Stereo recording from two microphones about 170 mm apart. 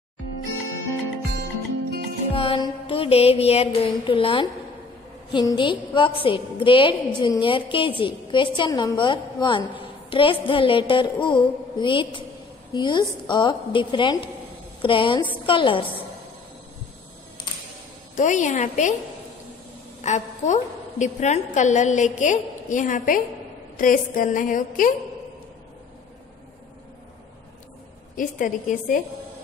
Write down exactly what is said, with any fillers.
Today we are going to learn Hindi worksheet, grade junior K G. Question number one. Trace the letter U with use of different crayons colors. तो यहाँ पे आपको different colour लेके यहाँ पे trace करना है. Okay, इस तरीके से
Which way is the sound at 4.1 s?
30° left (ahead or behind).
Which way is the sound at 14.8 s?
30° left (ahead or behind).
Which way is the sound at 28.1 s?
50° left (ahead or behind).